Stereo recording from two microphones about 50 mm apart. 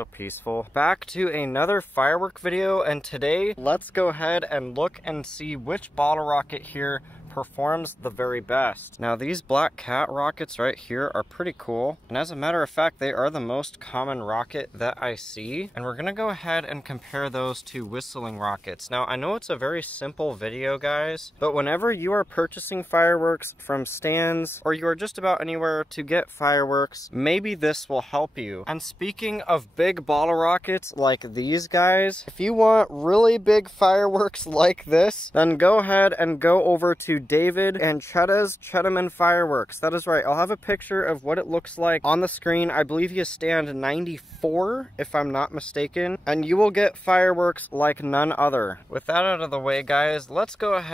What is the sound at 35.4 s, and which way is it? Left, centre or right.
Speech, left.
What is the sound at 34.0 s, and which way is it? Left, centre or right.
Speech, centre.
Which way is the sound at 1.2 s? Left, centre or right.
Left.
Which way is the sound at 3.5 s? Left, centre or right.
Left.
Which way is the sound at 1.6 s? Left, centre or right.
Left.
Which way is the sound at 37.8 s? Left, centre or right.
Left.